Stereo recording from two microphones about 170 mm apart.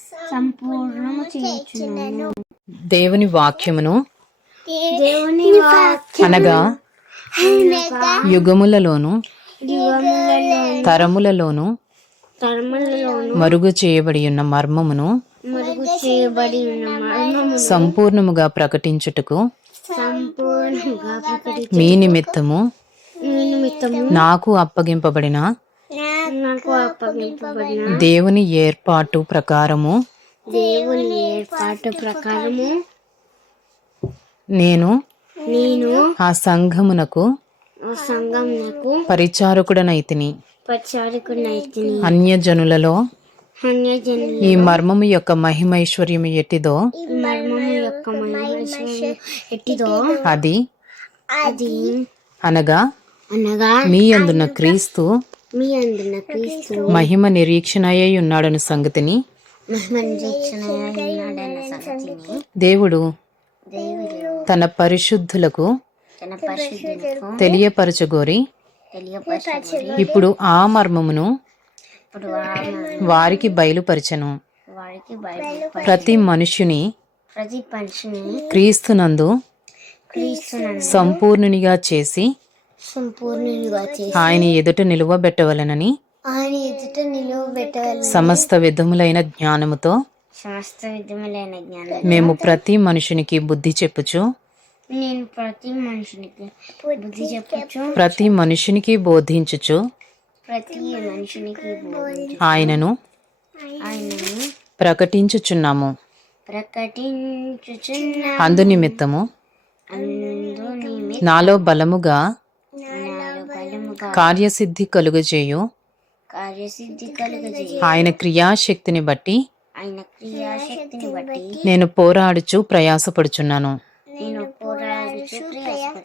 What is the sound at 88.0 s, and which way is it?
Speech, 20° left (ahead or behind).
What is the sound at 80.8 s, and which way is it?
A woman's voice, 15° left (ahead or behind).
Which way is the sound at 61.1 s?
5° left (ahead or behind).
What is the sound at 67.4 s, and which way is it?
A woman's voice, 15° left (ahead or behind).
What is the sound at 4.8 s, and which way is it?
Child singing, 70° right (ahead or behind).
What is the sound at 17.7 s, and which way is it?
A woman's voice, 20° left (ahead or behind).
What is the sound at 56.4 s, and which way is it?
Speech, 5° left (ahead or behind).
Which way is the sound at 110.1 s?
Centre (ahead or behind).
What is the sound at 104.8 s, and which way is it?
Speech, centre (ahead or behind).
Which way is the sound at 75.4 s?
15° left (ahead or behind).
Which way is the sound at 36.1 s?
20° left (ahead or behind).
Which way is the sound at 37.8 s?
45° right (ahead or behind).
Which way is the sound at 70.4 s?
15° left (ahead or behind).